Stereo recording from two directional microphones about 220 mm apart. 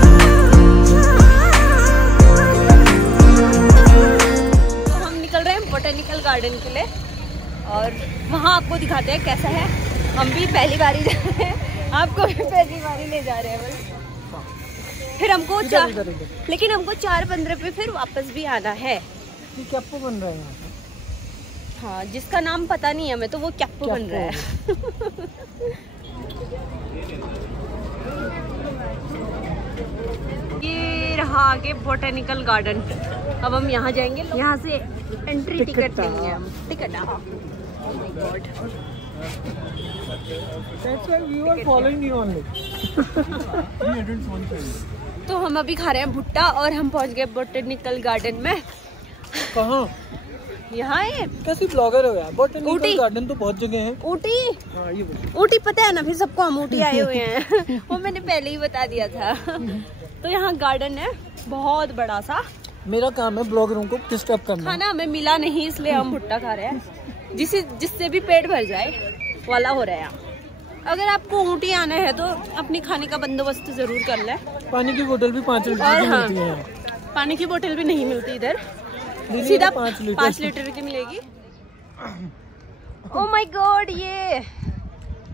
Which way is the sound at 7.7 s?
Centre (ahead or behind).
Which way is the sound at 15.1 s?
5° right (ahead or behind).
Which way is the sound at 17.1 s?
Centre (ahead or behind).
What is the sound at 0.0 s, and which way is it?
Music, centre (ahead or behind).